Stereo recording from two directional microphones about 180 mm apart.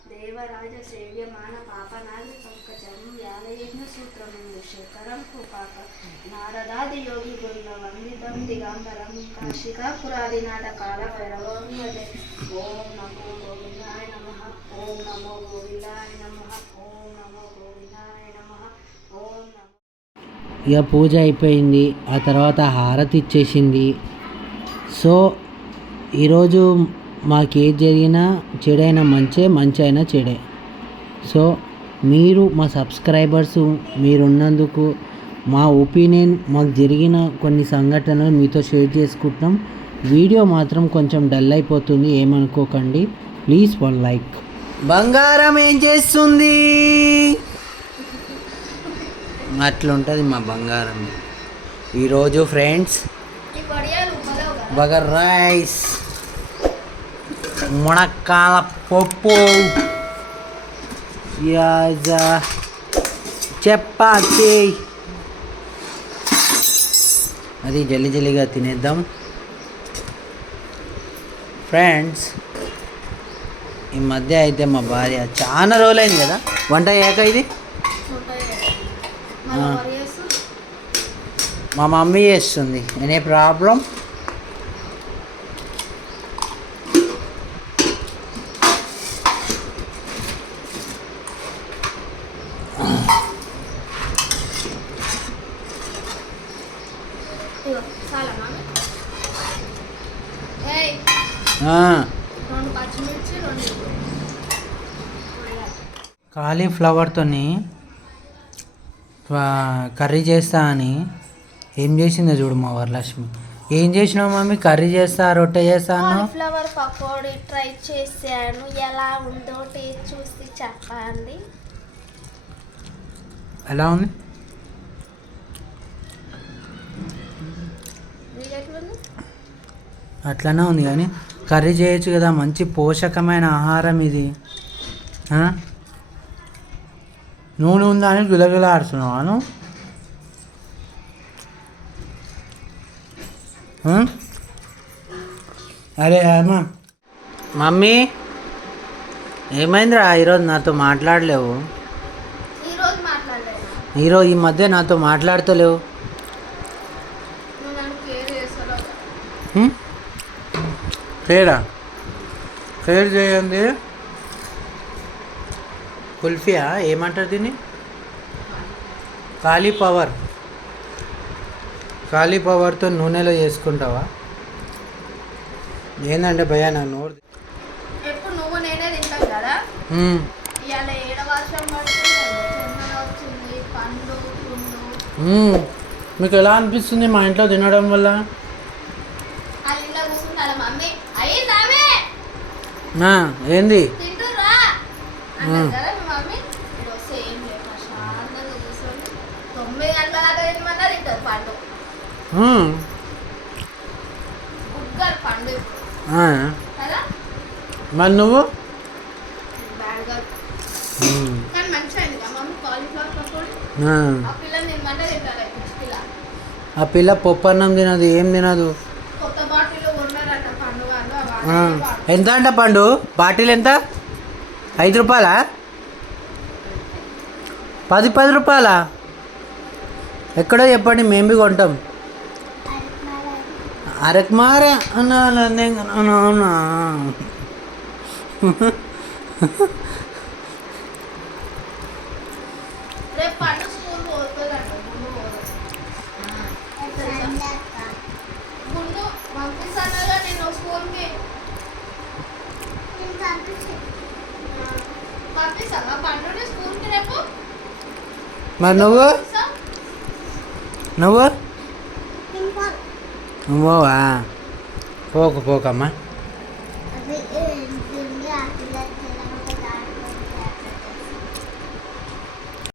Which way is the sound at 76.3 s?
15° right (ahead or behind).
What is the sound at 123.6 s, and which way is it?
Speech, 10° right (ahead or behind).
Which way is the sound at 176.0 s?
15° left (ahead or behind).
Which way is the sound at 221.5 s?
20° right (ahead or behind).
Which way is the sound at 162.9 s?
15° right (ahead or behind).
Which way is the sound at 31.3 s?
35° right (ahead or behind).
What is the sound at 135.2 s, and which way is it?
Speech, 15° right (ahead or behind).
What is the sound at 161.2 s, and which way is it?
A man's voice, 15° right (ahead or behind).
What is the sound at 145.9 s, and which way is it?
Speech, 35° right (ahead or behind).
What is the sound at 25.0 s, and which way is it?
Speech, 25° right (ahead or behind).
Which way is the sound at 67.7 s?
Centre (ahead or behind).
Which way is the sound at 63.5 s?
10° right (ahead or behind).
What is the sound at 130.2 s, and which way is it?
Speech, 20° right (ahead or behind).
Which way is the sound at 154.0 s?
15° right (ahead or behind).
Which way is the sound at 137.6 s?
25° right (ahead or behind).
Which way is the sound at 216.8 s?
25° right (ahead or behind).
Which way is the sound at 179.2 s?
Centre (ahead or behind).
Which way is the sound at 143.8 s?
25° right (ahead or behind).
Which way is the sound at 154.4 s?
25° right (ahead or behind).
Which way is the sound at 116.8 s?
15° left (ahead or behind).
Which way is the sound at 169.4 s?
10° right (ahead or behind).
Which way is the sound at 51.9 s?
5° right (ahead or behind).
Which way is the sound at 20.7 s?
30° right (ahead or behind).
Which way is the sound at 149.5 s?
5° right (ahead or behind).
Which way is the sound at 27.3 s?
25° right (ahead or behind).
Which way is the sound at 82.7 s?
20° left (ahead or behind).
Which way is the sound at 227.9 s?
20° right (ahead or behind).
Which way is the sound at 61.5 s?
15° right (ahead or behind).